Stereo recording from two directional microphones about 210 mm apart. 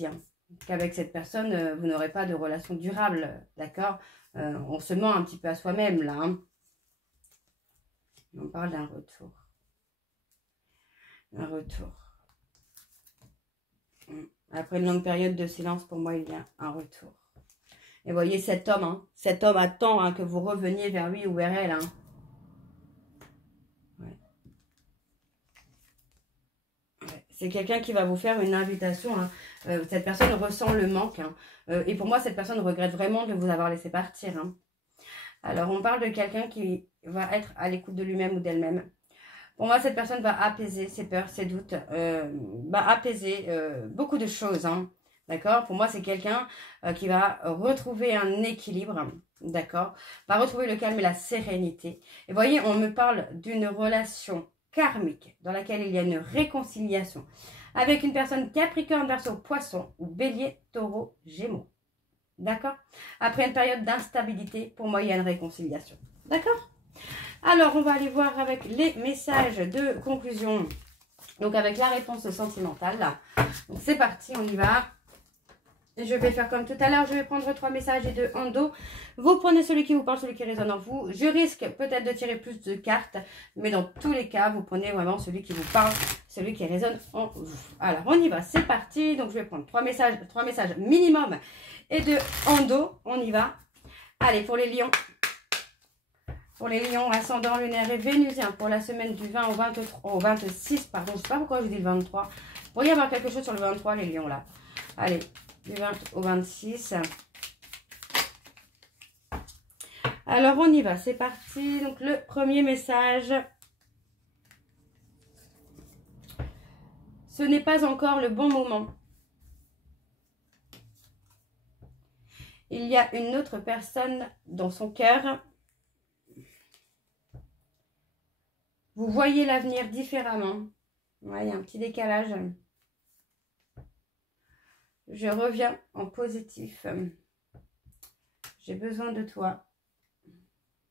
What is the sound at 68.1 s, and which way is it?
Speech, 35° right (ahead or behind).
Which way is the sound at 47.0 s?
25° right (ahead or behind).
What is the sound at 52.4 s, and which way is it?
Speech, 20° right (ahead or behind).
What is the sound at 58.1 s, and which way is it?
Speech, 20° right (ahead or behind).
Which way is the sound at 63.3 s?
20° right (ahead or behind).